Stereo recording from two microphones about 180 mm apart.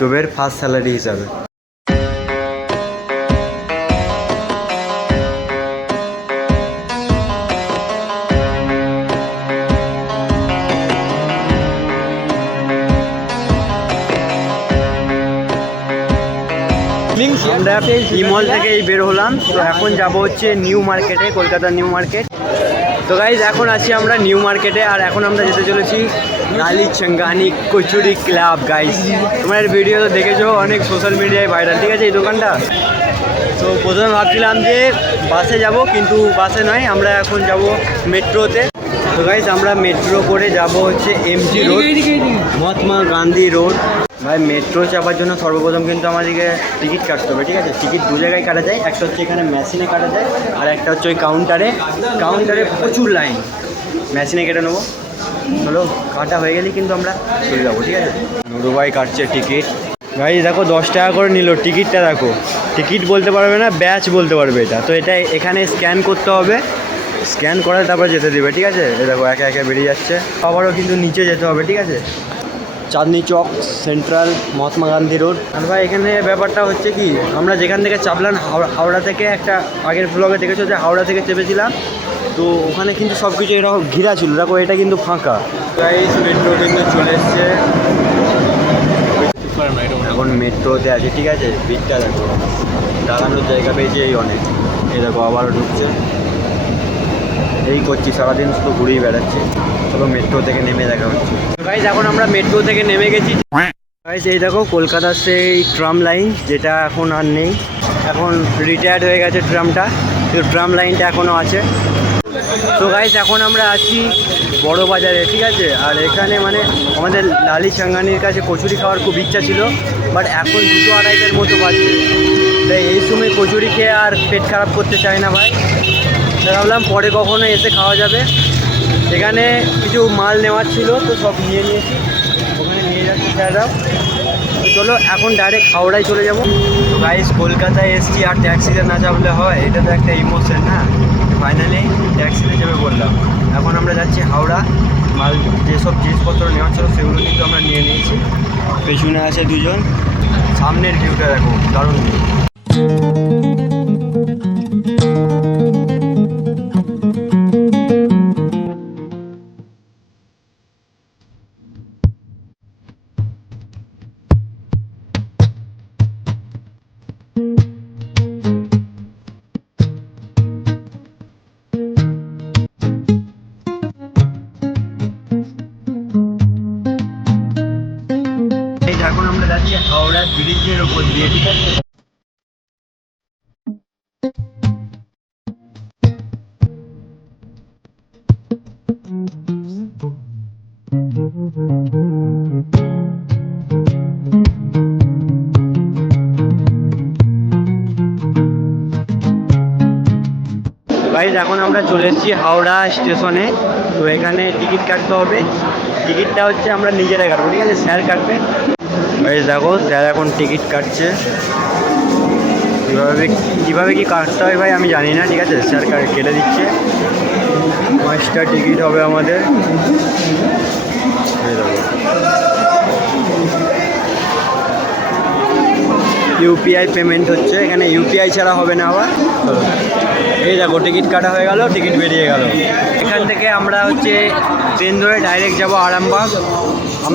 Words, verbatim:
ইউটিউবের first salary হিসাবে। আমরা ইমল থেকেই বের হলাম, তো এখন যাব হচ্ছে নিউ মার্কেটে, কলকাতা নিউ মার্কেট। তো গাইজ এখন আছি আমরা নিউ মার্কেটে, আর এখন আমরা যেতে চলেছি লালি চঙ্গানি কচুরি ক্লাব। গাইজ তোমার ভিডিও তো দেখেছো, অনেক সোশ্যাল মিডিয়ায় ভাইরাল, ঠিক আছে এই দোকানটা। তো প্রথমে ভাবছিলাম যে বাসে যাব, কিন্তু বাসে নয়, আমরা এখন যাব মেট্রোতে। তো গাইজ আমরা মেট্রো করে যাব হচ্ছে MG road, Mahatma Gandhi road. ভাই মেট্রো চাপার জন্য সর্বপ্রথম কিন্তু আমাদেরকে টিকিট কাটতে হবে, ঠিক আছে। টিকিট দু জায়গায় কাটা যায়, একটা হচ্ছে এখানে মেশিনে কাটা যায়, আর একটা হচ্ছে ওই কাউন্টারে। কাউন্টারে প্রচুর লাইন, মেশিনে কেটে নেবো। চলো কাটা হয়ে গেলে কিন্তু আমরা চলে যাবো, ঠিক আছে। নুরুভাই কাটছে টিকিট। ভাই দেখো দশ টাকা করে নিল টিকিটটা, দেখো টিকিট বলতে পারবে না, ব্যাচ বলতে পারবে এটা। তো এটা এখানে স্ক্যান করতে হবে, স্ক্যান করে তারপর যেতে দেবে, ঠিক আছে। এই দেখো একে একে বেরিয়ে যাচ্ছে, আবারও কিন্তু নিচে যেতে হবে, ঠিক আছে। Chandni Chowk central, Mahatma Gandhi road. আর ভাই এখানে ব্যাপারটা হচ্ছে কি, আমরা যেখান থেকে চাপলাম হাওড়া থেকে, একটা আগের ব্লগে দেখেছো যে হাওড়া থেকে চেপেছিলাম, তো ওখানে কিন্তু সব কিছু এরকম ঘিরা ছিল, দেখো এটা কিন্তু ফাঁকা। গাইস মেট্রো কিন্তু চলে এসছে, এখন মেট্রোতে আছে, ঠিক আছে। ভিড়টা দেখো, দাঁড়ানোর জায়গা পেয়েছে এই অনেক। এই দেখো আবারও ঢুকছে, এই করছি সারাদিন শুধু ঘুরেই বেড়াচ্ছে। চলো মেট্রো থেকে নেমে দেখা হচ্ছে। গাইস এখন আমরা মেট্রো থেকে নেমে গেছি। গাইস এই দেখো কলকাতার সেই ট্রাম লাইন, যেটা এখন আর নেই, এখন রিটায়ার্ড হয়ে গেছে ট্রামটা, কিন্তু ট্রাম লাইনটা এখনও আছে। তো গাইস এখন আমরা আছি বড় বাজারে, ঠিক আছে। আর এখানে মানে আমাদের লালি চাঙ্গানির কাছে কচুরি খাওয়ার খুব ইচ্ছা ছিল, বাট এখন দুটো আড়াইটার মতো বাজছে, তাই এই সময় কচুরি খেয়ে আর পেট খারাপ করতে চায় না ভাই। তাই ভাবলাম পরে কখনো এসে খাওয়া যাবে। এখানে কিছু মাল নেওয়ার ছিল, তো সব নিয়ে নিয়েছি, ওখানে নিয়ে যাচ্ছি স্যাররাও। তো চলো এখন ডাইরেক্ট হাওড়ায় চলে যাবো। তো গাইস কলকাতায় এসছি, আর ট্যাক্সিতে না যাবলে হয়, এটা তো একটা ইমোশন না। ফাইনালি ট্যাক্সিতে চেপে বললাম। এখন আমরা যাচ্ছি হাওড়া, মাল যেসব জিনিসপত্র নেওয়ার ছিল সেগুলো কিন্তু আমরা নিয়ে নিয়েছি। পেছনে আছে দুজন, সামনের ভিউটা দেখো দারুণ ভিউ। এখন আমরা যাচ্ছি হাওড়া ব্রিজের উপর দিয়ে, ঠিক আছে। গাইস এখন আমরা চলে এসেছি হাওড়া স্টেশনে। তো এখানে টিকিট কাটতে হবে, টিকিটটা হচ্ছে আমরা নিজেরাই কাটবো, ঠিক আছে, স্যার কাটবে। গাইস দেখো স্যার এখন টিকিট কাটছে, কীভাবে কীভাবে কি কাটতে হয় ভাই আমি জানি না, ঠিক আছে। স্যার কেটে দিচ্ছে, পাঁচটা টিকিট হবে আমাদের। ইউপিআই পেমেন্ট হচ্ছে এখানে, ইউপিআই ছাড়া হবে না আবার। এই দেখো টিকিট কাটা হয়ে গেল, টিকিট বেরিয়ে গেল। এখান থেকে আমরা হচ্ছে ট্রেন ধরে ডাইরেক্ট যাব আরামবাগ।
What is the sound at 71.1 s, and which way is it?
Speech, 10° left (ahead or behind).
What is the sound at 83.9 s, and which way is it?
Speech, 20° right (ahead or behind).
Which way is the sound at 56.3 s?
15° left (ahead or behind).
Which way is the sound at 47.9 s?
15° left (ahead or behind).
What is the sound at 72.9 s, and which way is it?
Speech, 25° right (ahead or behind).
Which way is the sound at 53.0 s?
10° left (ahead or behind).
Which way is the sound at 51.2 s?
15° right (ahead or behind).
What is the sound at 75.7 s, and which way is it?
Speech, 10° left (ahead or behind).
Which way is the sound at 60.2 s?
5° left (ahead or behind).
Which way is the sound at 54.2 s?
Centre (ahead or behind).